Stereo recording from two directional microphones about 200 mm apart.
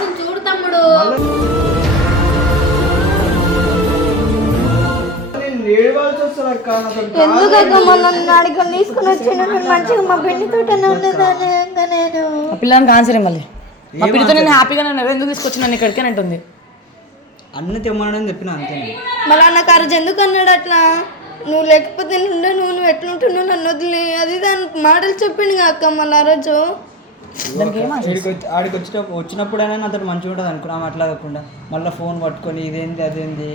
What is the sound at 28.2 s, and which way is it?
Speech, 15° left (ahead or behind).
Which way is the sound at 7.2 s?
25° left (ahead or behind).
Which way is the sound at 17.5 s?
30° left (ahead or behind).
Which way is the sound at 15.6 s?
40° left (ahead or behind).